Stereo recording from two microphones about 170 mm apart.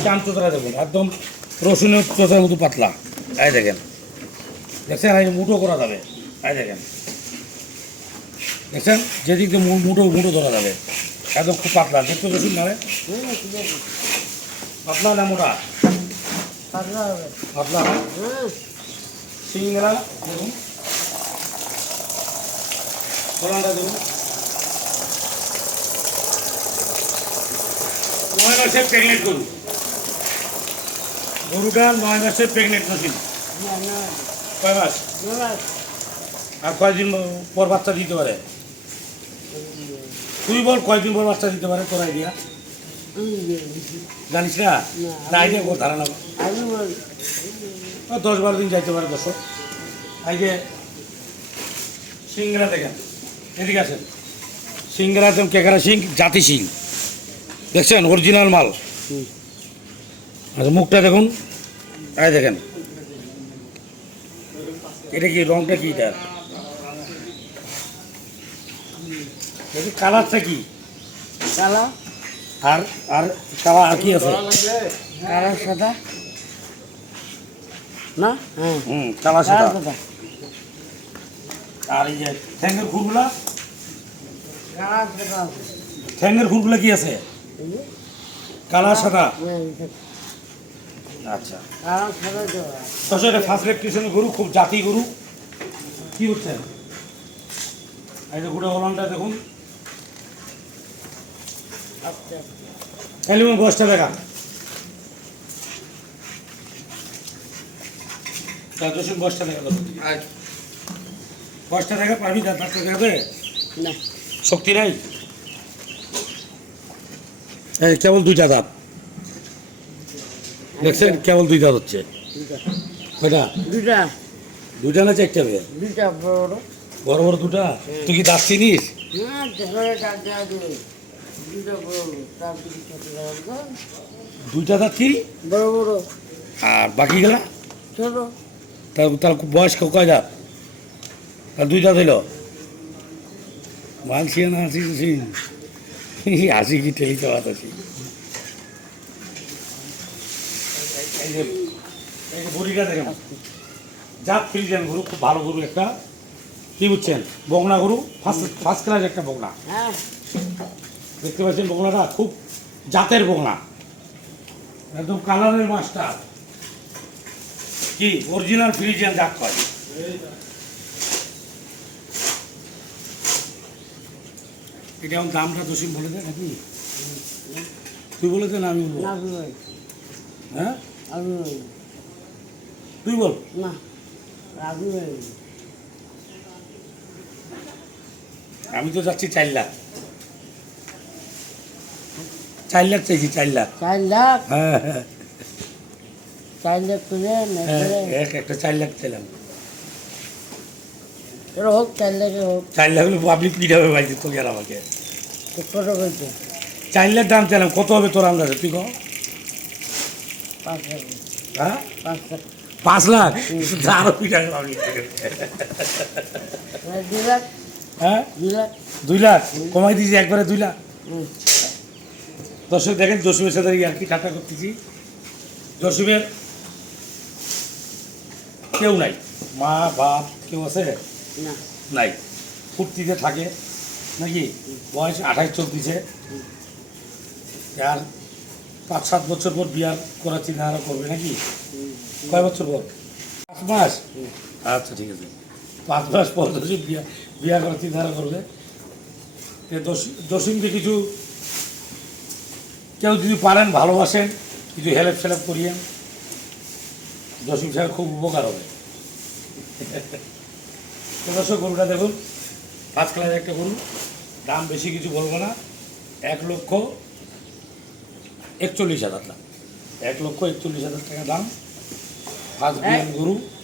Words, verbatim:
চাম চোচরা দেখুন একদম রসুনের চোচরার মতো পাতলা। এই দেখেন দেখছেন, এই মুঠো করা যাবে। এই দেখেন দেখছেন, যেদিক দিয়ে মুঠো মুঠো ধরা যাবে, একদম খুব পাতলা। দেখতে রসুন না পাতলা না মোটা? পাতলা হবে, পাতলা হয়। সিঙ্গড়া দেখুন, ফোড়নটা দেখুন, নয় মাসের প্রেগনেন্ট গরু, গরুটা নয় মাসের প্রেগনেন্ট নছিল। কয় মাস? আর কয়দিন পর বাচ্চা দিতে পারে? তুই বল কয়দিন পর বাচ্চা দিতে পারে? তোর আইডিয়া জানিস না? আইডিয়া কো ধারণা? দশ বারো দিন যাইতে পারে। দশ আইডিয়া। সিংড়া দেখেন, এদিকে আছেন। সিংড়া একদম কেকারা সিং, জাতি সিং দেখছেন, অরিজিনাল মাল। আচ্ছা মুখটা দেখুন, এই দেখেন, এটা কি রংটা কি? এটা কালারটা কি? কালা আর আর কালা আর কি আছে? কালার সাদা না? হুম কালা সাদা। আর এই যে ঠ্যাঙ্গের খুরগুলা, ঠ্যাঙ্গের খুরগুলা কি আছে? কালা সাদা। আচ্ছা তো সেটা ফার্স্ট ইলেকট্রিশিয়ানের গরু, খুব জাতি গরু। কি হচ্ছেন? এই যে গোটা হলনটা দেখুন। এলিমন বয়সটা দেখা। দর্শন বয়সটা দেখা যাবে, বয়সটা দেখা পারবি? দাঁতটা দেখা যাবে না, শক্তি নাই। এই কেবল দুইটা দাঁত দেখছেন, কেবল দুই দাঁত হচ্ছে। কয়টা? দুইটা। দুইটা না চারটা? দুইটা বড় বড় বড় দুটা। তুই কি দাঁত চিনিস? দুইটা দাঁত কি বড় বড়, আর বাকি গেলা ছোট। তার তার বয়স কয় দাঁত? তার দুই দাঁত হইল। মানছি না হাসি খুশি হাসি কি টেলিতে বাত আছি। এই যে এই যে গরুটা দেখেন, জাত ফ্রিজিয়ান গরু, খুব ভালো গরু একটা। কি বুঝছেন? বগনা গরু, ফার্স্ট ফার্স্ট ক্লাস একটা বগনা। দেখতে পাচ্ছেন বগনাটা খুব জাতের বগনা, একদম কালারের মাস্টার। কি অরিজিনাল ফ্রিজিয়ান জাত হয়। এটা আমার দামটা দোষী বলে দে নাকি? তুই বলে দে না আমি বলবো? হ্যাঁ তুই বল না। আমি তো যাচ্ছি চার লাখ। চার লাখ চাইছি, চার লাখ। চার লাখ? হ্যাঁ হ্যাঁ চার লাখ তুলে একটা চার লাখ চাইলাম। হোক চার লাখে হোক। চার লাখ হলে পাবলিক পিঠাবে পাইছি তোকে আর আমাকে। কত বলছে? চার লাখ দাম চাইলাম। কত হবে তোর আন্দাজে তুই কো? পাঁচ লাখ। হ্যাঁ পাঁচ লাখ। পাঁচ লাখ আরো পিঠাবে পাবলিক। দুই লাখ। হ্যাঁ দুই লাখ। দুই লাখ কমাই দিয়েছি একবারে দুই লাখ। দর্শক দেখেন, জসিমের সাথে আর কি ঠাট্টা করতেছি। জসিমের কেউ নাই, মা বাপ কেউ আছে না? নাই। ফুর্তিতে থাকে নাকি? বয়স আঠাশ চলতেছে, আর পাঁচ সাত বছর পর বিয়ার করার চিন্তা ভাবনা করবে নাকি? কয় বছর পর? পাঁচ মাস। আচ্ছা ঠিক আছে, পাঁচ মাস পর যদি বিয়া বিয়া করার চিন্তা ভাবনা করবে। জসিমকে কিছু কেউ যদি পারেন, ভালোবাসেন, কিছু হেল্প সেল্প করিয়েন, জসিম সাহেব খুব উপকার হবে। দর্শক গরুটা দেখুন, ফার্স্ট ক্লাস একটা গরু। দাম বেশি কিছু বলবো না, এক লক্ষ একচল্লিশ হাজার টাকা। এক লক্ষ একচল্লিশ হাজার টাকা দাম, ফার্স্ট বিয়ান গরু।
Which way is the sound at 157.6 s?
5° right (ahead or behind).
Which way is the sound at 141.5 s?
90° left.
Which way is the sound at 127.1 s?
25° right (ahead or behind).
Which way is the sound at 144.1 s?
90° left.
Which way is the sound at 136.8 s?
90° left.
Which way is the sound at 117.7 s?
55° right (ahead or behind).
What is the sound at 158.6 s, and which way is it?
Speech, 20° right (ahead or behind).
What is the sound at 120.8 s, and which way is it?
A man's voice, 35° right (ahead or behind).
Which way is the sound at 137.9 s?
30° left (ahead or behind).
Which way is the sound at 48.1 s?
25° left (ahead or behind).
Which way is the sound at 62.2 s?
65° left (ahead or behind).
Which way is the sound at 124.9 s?
55° right (ahead or behind).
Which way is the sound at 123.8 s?
40° right (ahead or behind).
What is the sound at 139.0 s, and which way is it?
Speech, 90° left.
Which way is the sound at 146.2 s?
90° left.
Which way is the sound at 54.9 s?
85° left.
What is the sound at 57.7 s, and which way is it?
A man's voice, 65° left (ahead or behind).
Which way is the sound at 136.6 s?
90° left.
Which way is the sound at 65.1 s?
70° left (ahead or behind).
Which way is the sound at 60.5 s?
45° left (ahead or behind).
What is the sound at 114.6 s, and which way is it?
Speech, 15° left (ahead or behind).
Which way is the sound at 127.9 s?
55° left (ahead or behind).